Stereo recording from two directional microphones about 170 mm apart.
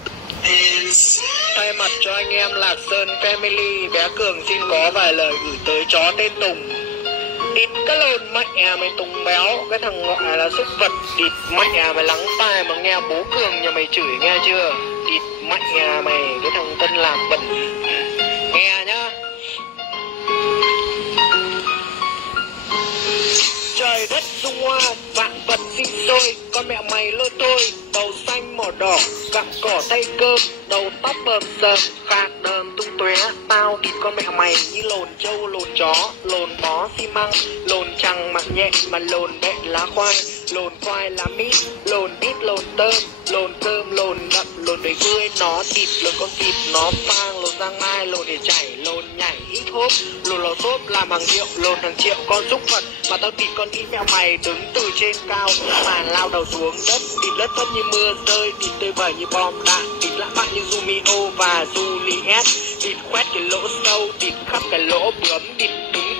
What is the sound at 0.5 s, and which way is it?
Synthetic singing, 45° left (ahead or behind).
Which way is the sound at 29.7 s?
50° left (ahead or behind).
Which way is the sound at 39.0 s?
50° left (ahead or behind).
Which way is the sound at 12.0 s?
55° left (ahead or behind).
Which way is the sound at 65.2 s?
50° left (ahead or behind).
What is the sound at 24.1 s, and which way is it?
Music, 15° left (ahead or behind).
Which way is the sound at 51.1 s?
15° left (ahead or behind).